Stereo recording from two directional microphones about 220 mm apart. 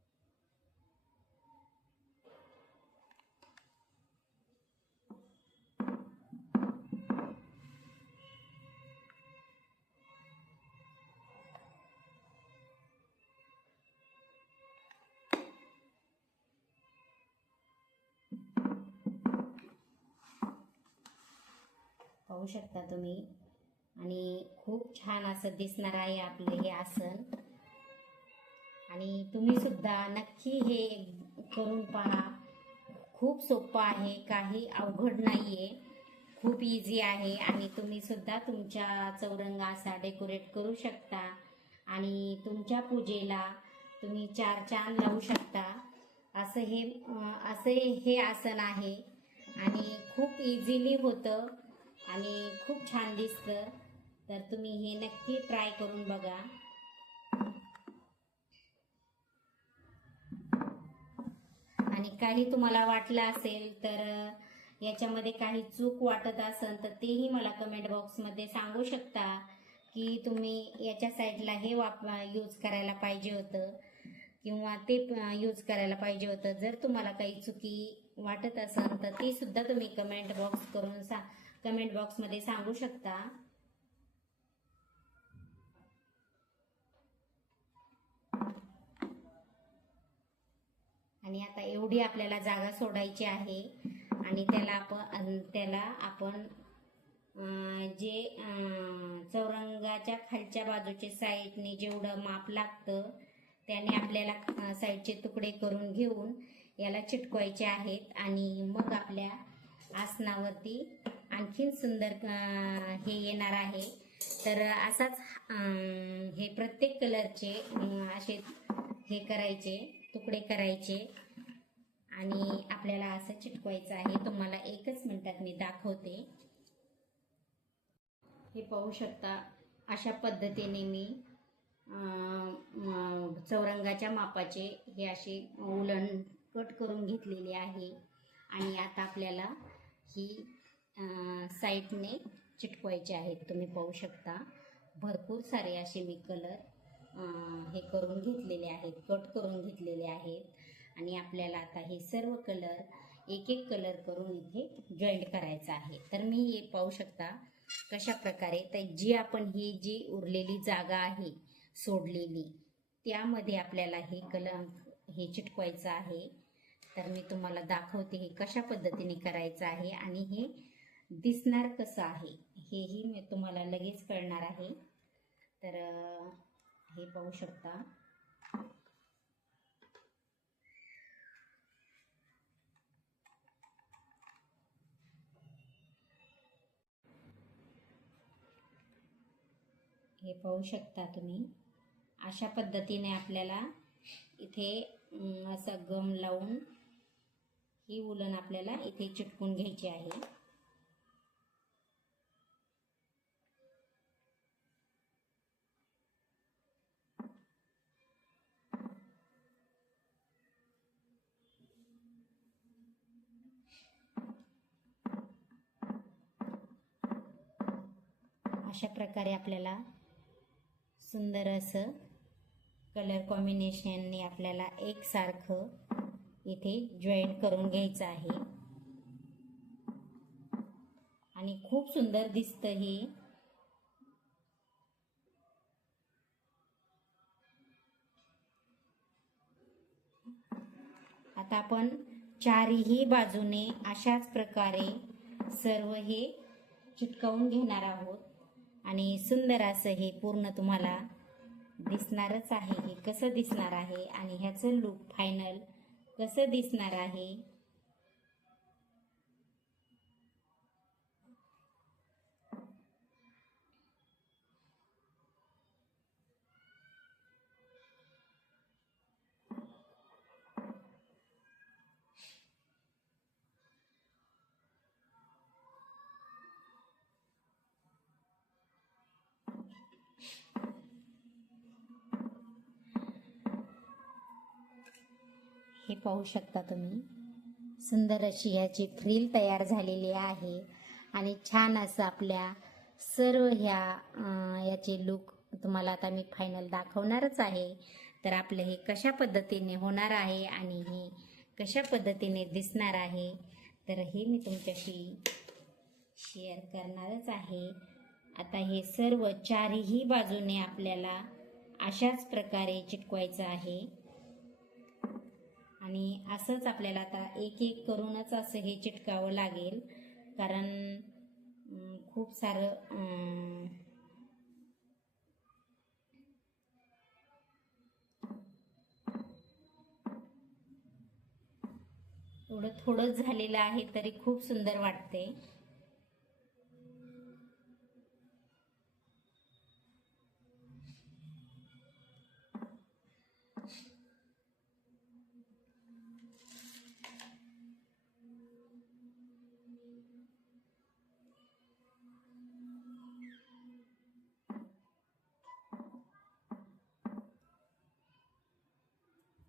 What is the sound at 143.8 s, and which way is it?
A woman's voice, 35° right (ahead or behind).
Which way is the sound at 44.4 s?
30° right (ahead or behind).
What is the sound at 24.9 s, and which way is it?
A woman's voice, 30° right (ahead or behind).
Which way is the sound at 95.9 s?
35° right (ahead or behind).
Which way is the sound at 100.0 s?
40° right (ahead or behind).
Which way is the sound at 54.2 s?
35° right (ahead or behind).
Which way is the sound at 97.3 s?
35° right (ahead or behind).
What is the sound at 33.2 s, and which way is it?
A woman's voice, 35° right (ahead or behind).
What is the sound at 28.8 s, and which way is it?
A woman's voice, 35° right (ahead or behind).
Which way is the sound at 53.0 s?
35° right (ahead or behind).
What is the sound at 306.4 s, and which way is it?
A woman's voice, 35° right (ahead or behind).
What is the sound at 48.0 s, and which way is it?
A woman's voice, 35° right (ahead or behind).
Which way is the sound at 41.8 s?
30° right (ahead or behind).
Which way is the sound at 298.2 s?
35° right (ahead or behind).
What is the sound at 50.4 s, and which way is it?
A woman's voice, 40° right (ahead or behind).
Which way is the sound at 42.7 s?
30° right (ahead or behind).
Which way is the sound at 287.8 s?
15° right (ahead or behind).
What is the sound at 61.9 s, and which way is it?
A woman's voice, 40° right (ahead or behind).